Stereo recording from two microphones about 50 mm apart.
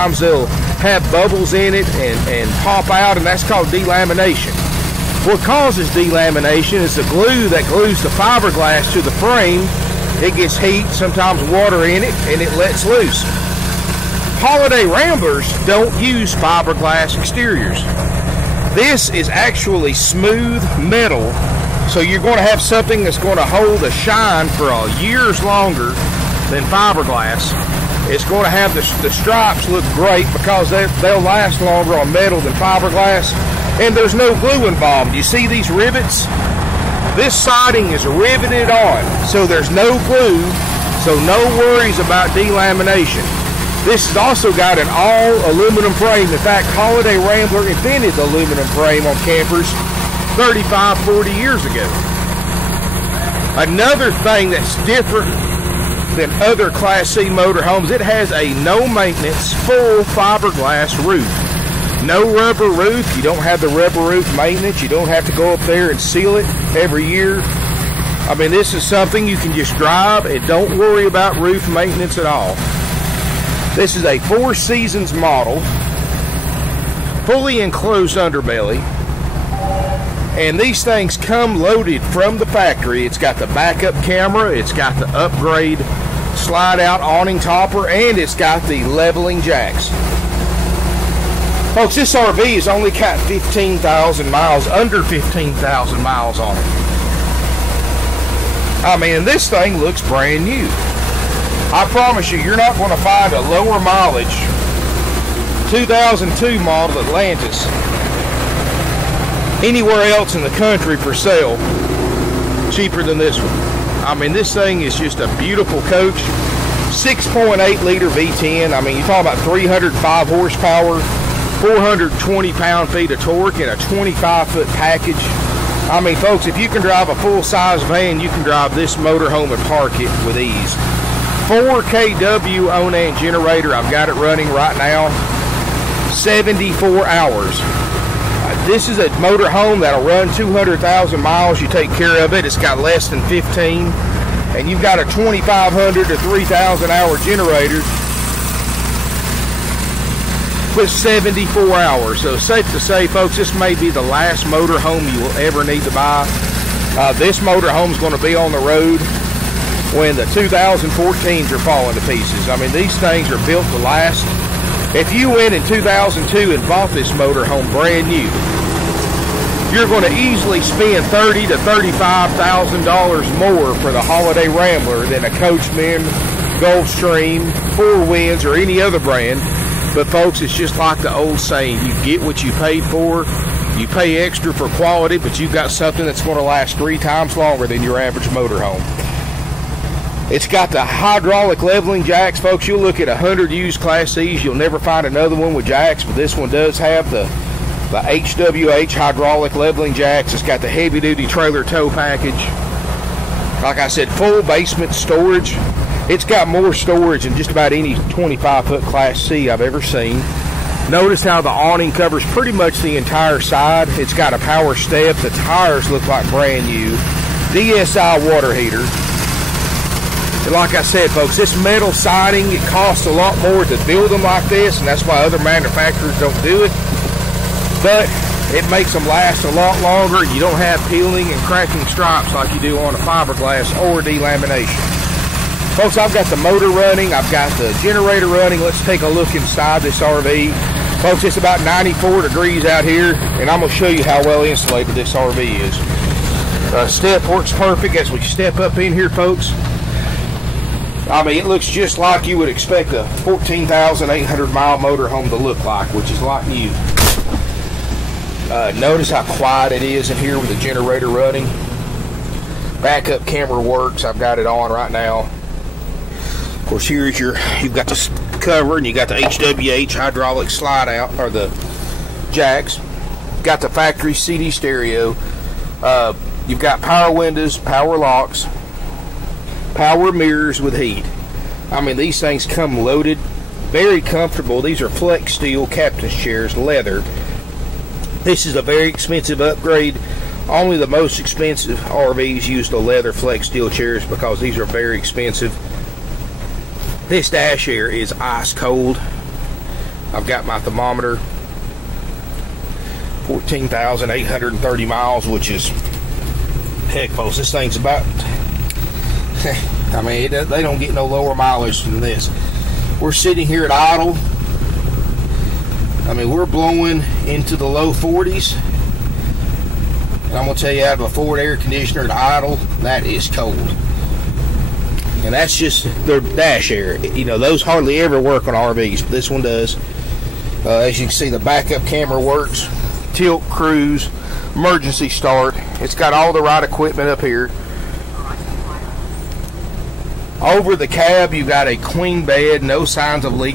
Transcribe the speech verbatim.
Sometimes they'll have bubbles in it and, and pop out, and that's called delamination. What causes delamination is the glue that glues the fiberglass to the frame. It gets heat, sometimes water in it, and it lets loose. Holiday Ramblers don't use fiberglass exteriors. This is actually smooth metal, so you're going to have something that's going to hold a shine for a years longer than fiberglass. It's going to have the, the stripes look great because they, they'll last longer on metal than fiberglass, and there's no glue involved. You see these rivets? This siding is riveted on, so there's no glue, so no worries about delamination. This has also got an all aluminum frame. In fact, Holiday Rambler invented the aluminum frame on campers thirty-five, forty years ago. Another thing that's different than other Class C motorhomes, it has a no-maintenance, full fiberglass roof. No rubber roof. You don't have the rubber roof maintenance. You don't have to go up there and seal it every year. I mean, this is something you can just drive and don't worry about roof maintenance at all. This is a Four Seasons model, fully enclosed underbelly, and these things come loaded from the factory. It's got the backup camera, it's got the upgrade slide out awning topper, and it's got the leveling jacks. Folks, this R V has only got fifteen thousand miles, under fifteen thousand miles on it. I mean, this thing looks brand new. I promise you, you're not going to find a lower mileage two thousand two model Atlantis anywhere else in the country for sale cheaper than this one. I mean, this thing is just a beautiful coach. six point eight liter V ten. I mean, you're talking about three hundred five horsepower, four hundred twenty pound-feet of torque, and a twenty-five foot package. I mean, folks, if you can drive a full-size van, you can drive this motorhome and park it with ease. four K W Onan generator. I've got it running right now. seventy-four hours. Uh, this is a motorhome that'll run two hundred thousand miles. You take care of it. It's got less than fifteen. And you've got a twenty-five hundred to three thousand hour generator with seventy-four hours. So safe to say, folks, this may be the last motorhome you will ever need to buy. Uh, this motorhome is going to be on the road when the two thousand fourteens are falling to pieces. I mean, these things are built to last. If you went in two thousand two and bought this motorhome brand new, you're going to easily spend thirty to thirty-five thousand dollars more for the Holiday Rambler than a Coachman, Gulfstream, Four Winds, or any other brand. But folks, it's just like the old saying, you get what you paid for. You pay extra for quality, but you've got something that's going to last three times longer than your average motorhome. It's got the hydraulic leveling jacks, folks. You'll look at a hundred used Class C's, you'll never find another one with jacks, but this one does have the, the H W H hydraulic leveling jacks. It's got the heavy-duty trailer tow package. Like I said, full basement storage. It's got more storage than just about any twenty-five foot Class C I've ever seen. Notice how the awning covers pretty much the entire side. It's got a power step. The tires look like brand new. D S I water heater. And like I said, folks, this metal siding, it costs a lot more to build them like this, and that's why other manufacturers don't do it. But it makes them last a lot longer. You don't have peeling and cracking stripes like you do on a fiberglass or delamination. Folks, I've got the motor running. I've got the generator running. Let's take a look inside this R V. Folks, it's about ninety-four degrees out here, and I'm going to show you how well insulated this R V is. Uh, step works perfect as we step up in here, folks. I mean, it looks just like you would expect a fourteen thousand eight hundred mile motorhome to look like, which is like new. Uh, notice how quiet it is in here with the generator running. Backup camera works. I've got it on right now. Of course, here's your, you've got this cover, and you got the H W H hydraulic slide out, or the jacks. Got the factory C D stereo. Uh, you've got power windows, power locks, power mirrors with heat. I mean, these things come loaded. Very comfortable. These are flex steel captain's chairs, leather. This is a very expensive upgrade. Only the most expensive R Vs use the leather flex steel chairs because these are very expensive. This dash air is ice cold. I've got my thermometer. fourteen thousand eight hundred thirty miles, which is, heck, folks, this thing's about, I mean, it, they don't get no lower mileage than this. We're sitting here at idle. I mean, we're blowing into the low forties. And I'm going to tell you, out of a Ford air conditioner at idle, that is cold. And that's just their dash air. You know, those hardly ever work on R Vs, but this one does. Uh, as you can see, the backup camera works. Tilt, cruise, emergency start. It's got all the right equipment up here. Over the cab, you got a clean bed, no signs of leak.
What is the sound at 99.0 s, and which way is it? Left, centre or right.
Speech, centre.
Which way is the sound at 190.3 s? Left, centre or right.
Centre.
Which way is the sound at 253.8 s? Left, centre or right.
Left.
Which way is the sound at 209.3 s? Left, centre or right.
Centre.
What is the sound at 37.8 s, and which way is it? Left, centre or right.
Speech, left.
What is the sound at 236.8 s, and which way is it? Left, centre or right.
Speech, left.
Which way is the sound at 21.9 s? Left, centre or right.
Centre.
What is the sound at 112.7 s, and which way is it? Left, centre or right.
Speech, centre.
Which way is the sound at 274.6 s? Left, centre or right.
Left.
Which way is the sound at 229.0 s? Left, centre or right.
Left.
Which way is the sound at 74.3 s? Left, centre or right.
Left.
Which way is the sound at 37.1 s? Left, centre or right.
Centre.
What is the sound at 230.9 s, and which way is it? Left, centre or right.
Speech, left.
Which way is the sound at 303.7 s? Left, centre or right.
Right.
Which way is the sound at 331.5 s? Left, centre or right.
Centre.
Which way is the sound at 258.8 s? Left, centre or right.
Centre.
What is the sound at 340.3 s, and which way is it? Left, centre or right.
Speech, centre.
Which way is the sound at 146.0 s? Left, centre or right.
Centre.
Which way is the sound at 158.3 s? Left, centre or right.
Left.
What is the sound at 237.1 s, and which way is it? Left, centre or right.
Speech, left.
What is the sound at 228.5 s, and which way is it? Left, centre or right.
Speech, left.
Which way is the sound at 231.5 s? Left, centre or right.
Left.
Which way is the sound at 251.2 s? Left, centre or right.
Centre.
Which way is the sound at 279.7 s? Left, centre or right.
Left.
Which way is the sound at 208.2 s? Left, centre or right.
Centre.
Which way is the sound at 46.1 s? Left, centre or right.
Left.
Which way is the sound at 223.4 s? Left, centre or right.
Centre.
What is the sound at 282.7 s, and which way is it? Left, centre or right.
Speech, left.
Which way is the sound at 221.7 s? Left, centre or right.
Left.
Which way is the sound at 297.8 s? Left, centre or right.
Left.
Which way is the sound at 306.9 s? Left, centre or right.
Centre.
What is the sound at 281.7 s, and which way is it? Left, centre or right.
Speech, left.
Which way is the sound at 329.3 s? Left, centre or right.
Centre.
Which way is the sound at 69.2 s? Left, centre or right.
Left.